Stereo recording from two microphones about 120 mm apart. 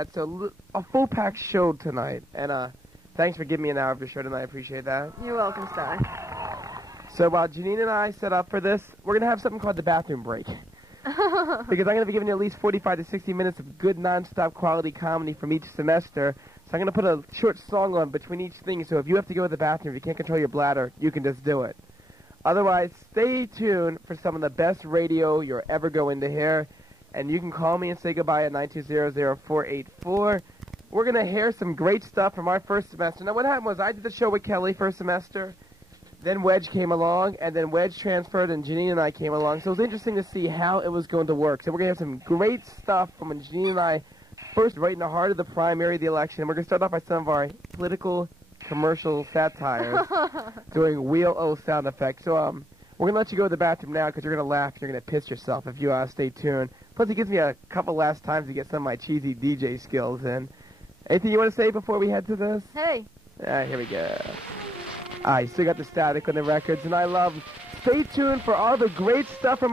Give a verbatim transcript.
It's a, a full-packed show tonight, and uh, thanks for giving me an hour of the show tonight. I appreciate that. You're welcome, Star. So while Janine and I set up for this, we're going to have something called the bathroom break. Because I'm going to be giving you at least forty-five to sixty minutes of good non-stop quality comedy from each semester. So I'm going to put a short song on between each thing, so if you have to go to the bathroom, if you can't control your bladder, you can just do it. Otherwise, stay tuned for some of the best radio you're ever going to hear. And you can call me and say goodbye at nine two zero zero four eight four. We're going to hear some great stuff from our first semester. Now, what happened was I did the show with Kelly first semester. Then Wedge came along, and then Wedge transferred, and Janine and I came along. So it was interesting to see how it was going to work. So we're going to have some great stuff from when Janine and I first right in the heart of the primary of the election. We're going to start off by some of our political commercial satire doing Wheel O sound effects. So um, we're going to let you go to the bathroom now because you're going to laugh and you're going to piss yourself if you uh, stay tuned. Plus, it gives me a couple last times to get some of my cheesy D J skills in. Anything you want to say before we head to this? Hey. Ah, here we go. I still got the static on the records, and I love. Stay tuned for all the great stuff from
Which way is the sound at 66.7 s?
15° right (ahead or behind).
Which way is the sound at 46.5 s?
25° right (ahead or behind).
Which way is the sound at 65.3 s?
25° right (ahead or behind).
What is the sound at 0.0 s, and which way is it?
Speech, 30° right (ahead or behind).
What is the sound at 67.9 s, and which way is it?
Speech, 30° right (ahead or behind).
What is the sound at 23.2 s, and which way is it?
Speech, 30° right (ahead or behind).